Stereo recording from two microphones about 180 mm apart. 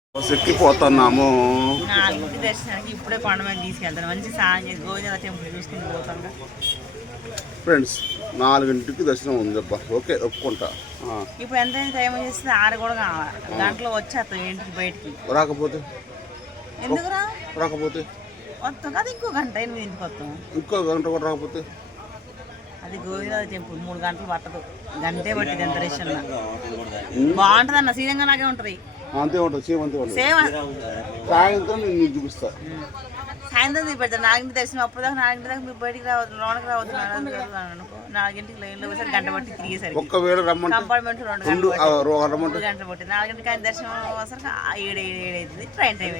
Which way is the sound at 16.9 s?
25° right (ahead or behind).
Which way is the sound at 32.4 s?
15° left (ahead or behind).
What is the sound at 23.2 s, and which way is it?
Speech, 20° right (ahead or behind).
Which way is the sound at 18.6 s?
25° right (ahead or behind).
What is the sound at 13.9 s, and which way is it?
Speech, 25° right (ahead or behind).